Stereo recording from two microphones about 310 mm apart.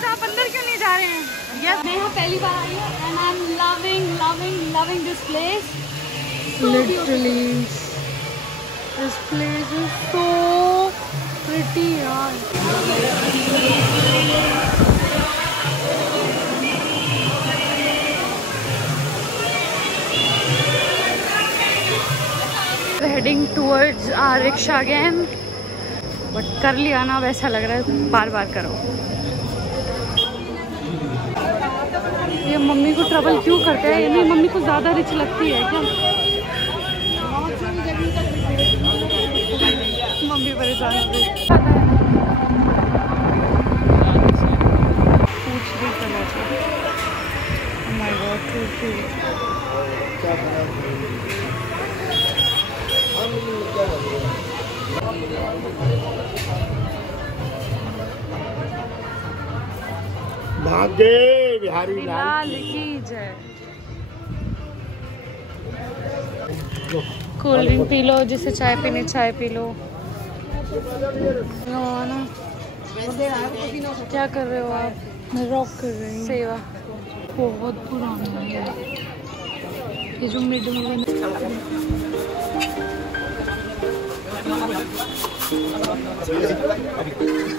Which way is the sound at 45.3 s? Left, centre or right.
Centre.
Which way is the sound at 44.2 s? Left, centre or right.
Right.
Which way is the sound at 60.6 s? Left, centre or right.
Centre.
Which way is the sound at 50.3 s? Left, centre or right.
Centre.